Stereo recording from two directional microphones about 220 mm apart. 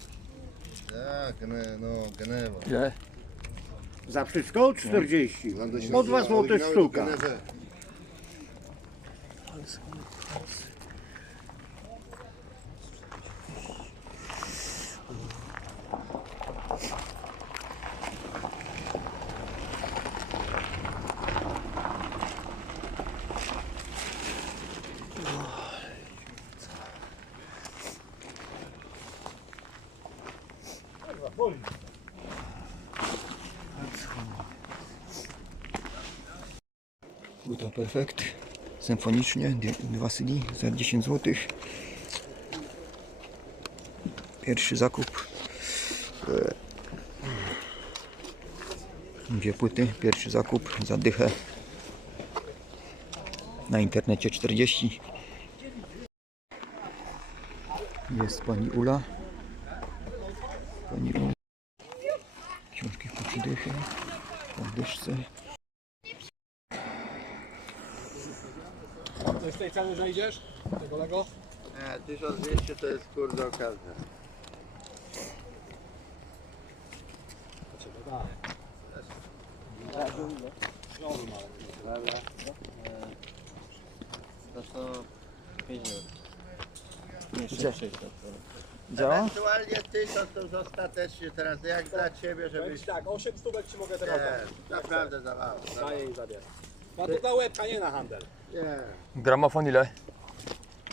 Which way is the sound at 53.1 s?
10° right (ahead or behind).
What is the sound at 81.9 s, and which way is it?
Speech, 30° right (ahead or behind).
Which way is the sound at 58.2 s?
5° right (ahead or behind).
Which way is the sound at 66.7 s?
50° right (ahead or behind).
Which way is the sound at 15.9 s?
35° left (ahead or behind).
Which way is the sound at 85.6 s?
40° right (ahead or behind).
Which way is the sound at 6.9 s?
45° right (ahead or behind).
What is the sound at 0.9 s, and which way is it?
Speech, 50° right (ahead or behind).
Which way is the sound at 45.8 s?
15° right (ahead or behind).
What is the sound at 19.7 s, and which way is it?
Boat, 40° left (ahead or behind).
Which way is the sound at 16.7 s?
25° left (ahead or behind).